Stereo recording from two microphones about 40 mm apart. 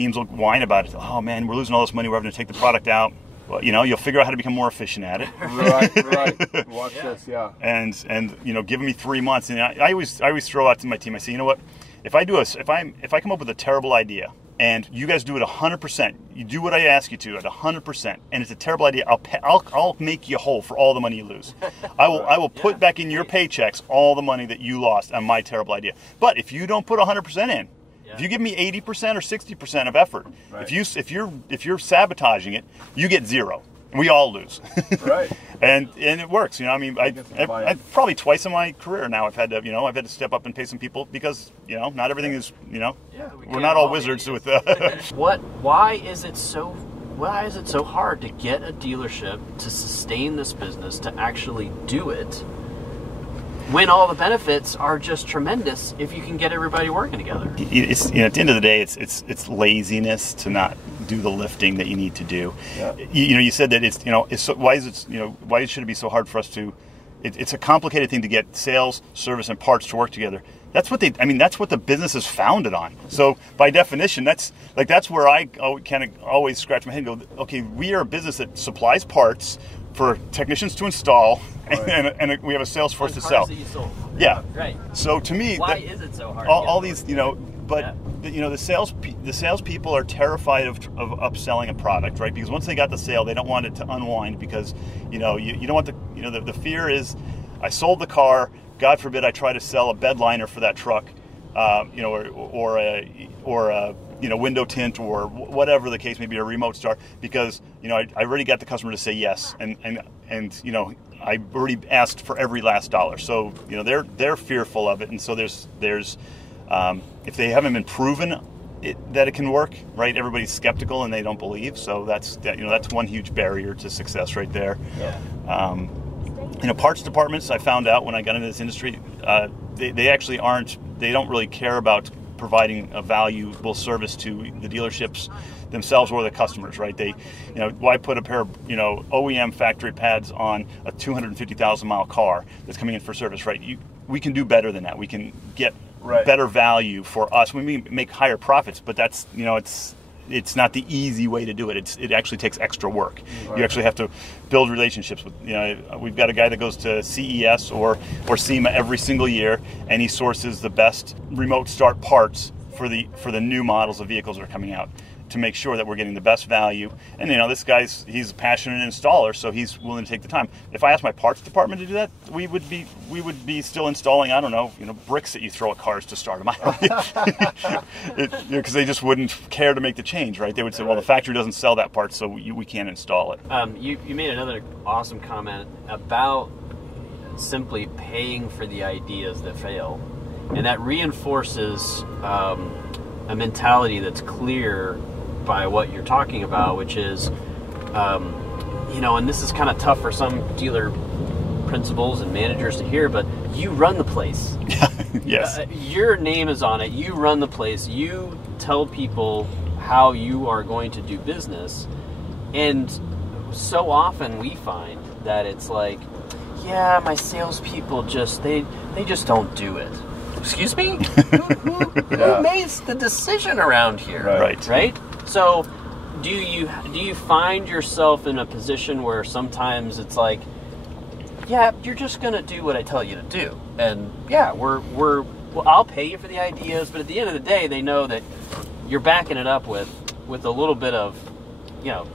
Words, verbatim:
Teams will whine about it. Oh man, we're losing all this money. We're having to take the product out. Well, you know, you'll figure out how to become more efficient at it. Right, right. Watch yeah. this, yeah. And and you know, give me three months. And I, I always I always throw out to my team. I say, you know what? If I do a if I if I come up with a terrible idea and you guys do it a hundred percent, you do what I ask you to at a hundred percent, and it's a terrible idea, I'll pay, I'll I'll make you whole for all the money you lose. I will I will put yeah. back in your paychecks all the money that you lost on my terrible idea. But if you don't put a hundred percent in. If you give me eighty percent or sixty percent of effort, right. if you if you're if you're sabotaging it, you get zero. We all lose. Right. And and it works. You know, I mean, I, I, I, I probably twice in my career now I've had to you know I've had to step up and pay some people because you know not everything is you know yeah, we we're not all wizards with. Uh, what? Why is it so? Why is it so hard to get a dealership to sustain this business to actually do it? When all the benefits are just tremendous if you can get everybody working together. It's, you know, at the end of the day, it's it's it's laziness to not do the lifting that you need to do. Yeah. You, you know, you said that it's you know, it's so, why is it you know why should it be so hard for us to? It, it's a complicated thing to get sales, service, and parts to work together. That's what they. I mean, that's what the business is founded on. So by definition, that's like that's where I kind of always scratch my head and go, okay, we are a business that supplies parts for technicians to install, right. and, and, and we have a sales force to sell. That you sold. Yeah. Right. So to me, why that, is it so hard? All, all these, you know, but yeah. the, you know, the sales the salespeople are terrified of, of upselling a product, right? Because once they got the sale, they don't want it to unwind because, you know, you, you don't want the, you know, the, the fear is, I sold the car. God forbid I try to sell a bed liner for that truck, uh, you know, or or a or a you know window tint or whatever the case may be, a remote start, because you know I, I already got the customer to say yes, and and and you know I already asked for every last dollar, so you know they're they're fearful of it, and so there's there's um, if they haven't been proven it, that it can work, right? Everybody's skeptical and they don't believe, so that's that, you know that's one huge barrier to success right there. Yeah. Um, You know, parts departments, I found out when I got into this industry, uh, they, they actually aren't, they don't really care about providing a valuable service to the dealerships themselves or the customers, right? They, you know, why put a pair of, you know, O E M factory pads on a two hundred fifty thousand mile car that's coming in for service, right? You, we can do better than that. We can get right. better value for us. We may make higher profits, but that's, you know, it's, it's not the easy way to do it. It's, it actually takes extra work. Right. You actually have to build relationships with, you know, we've got a guy that goes to C E S or, or SEMA every single year, and he sources the best remote start parts for the, for the new models of vehicles that are coming out to make sure that we're getting the best value. And, you know, this guy's, he's a passionate installer, so he's willing to take the time. If I asked my parts department to do that, we would be, we would be still installing, I don't know, you know, bricks that you throw at cars to start them. Because you know, they just wouldn't care to make the change, right? They would say, well, the factory doesn't sell that part, so we, we can't install it. Um, you, you made another awesome comment about simply paying for the ideas that fail. And that reinforces um, a mentality that's clear by what you're talking about, which is, um, you know, and this is kind of tough for some dealer principals and managers to hear, but you run the place. Yes. Uh, your name is on it. You run the place. You tell people how you are going to do business. And so often we find that it's like, yeah, my salespeople just, they, they just don't do it. Excuse me? who who, yeah. who makes the decision around here? Right. Right? So do you do you find yourself in a position where sometimes it's like, yeah, you're just going to do what I tell you to do. And yeah, we're we're well, I'll pay you for the ideas, but at the end of the day, they know that you're backing it up with with a little bit of, you know,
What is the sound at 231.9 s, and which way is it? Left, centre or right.
A man's voice, right.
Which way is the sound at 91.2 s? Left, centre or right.
Centre.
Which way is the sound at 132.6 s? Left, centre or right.
Centre.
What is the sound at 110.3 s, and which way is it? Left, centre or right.
Speech, centre.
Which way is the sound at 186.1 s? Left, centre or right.
Right.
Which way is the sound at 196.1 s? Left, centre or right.
Centre.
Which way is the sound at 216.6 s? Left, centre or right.
Right.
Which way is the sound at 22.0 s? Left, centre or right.
Centre.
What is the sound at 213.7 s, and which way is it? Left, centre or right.
Speech, right.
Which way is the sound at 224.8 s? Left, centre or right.
Right.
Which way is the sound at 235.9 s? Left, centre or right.
Right.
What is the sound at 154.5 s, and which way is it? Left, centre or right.
Speech, centre.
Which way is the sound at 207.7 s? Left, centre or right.
Right.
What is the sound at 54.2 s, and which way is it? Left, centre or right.
Speech, right.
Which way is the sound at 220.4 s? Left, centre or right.
Right.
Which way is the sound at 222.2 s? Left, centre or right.
Right.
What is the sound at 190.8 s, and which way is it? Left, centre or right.
Speech, right.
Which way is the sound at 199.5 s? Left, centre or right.
Right.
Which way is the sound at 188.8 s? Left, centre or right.
Right.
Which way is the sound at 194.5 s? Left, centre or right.
Right.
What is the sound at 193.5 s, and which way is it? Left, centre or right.
Speech, right.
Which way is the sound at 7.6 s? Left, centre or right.
Centre.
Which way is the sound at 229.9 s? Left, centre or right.
Right.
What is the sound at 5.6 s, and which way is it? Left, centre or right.
Speech, centre.